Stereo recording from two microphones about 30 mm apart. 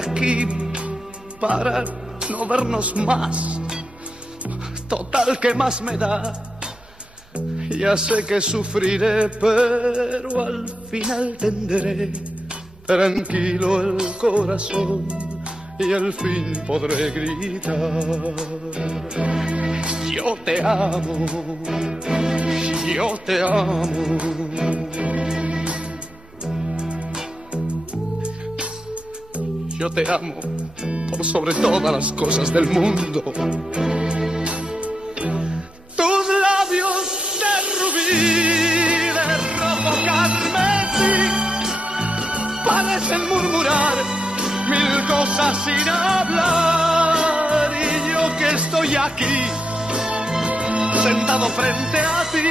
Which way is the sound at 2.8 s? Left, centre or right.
Right.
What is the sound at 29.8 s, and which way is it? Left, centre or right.
Speech, right.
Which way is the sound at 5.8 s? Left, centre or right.
Right.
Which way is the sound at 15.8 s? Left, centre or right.
Right.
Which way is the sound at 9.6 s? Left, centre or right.
Right.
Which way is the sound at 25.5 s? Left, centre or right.
Right.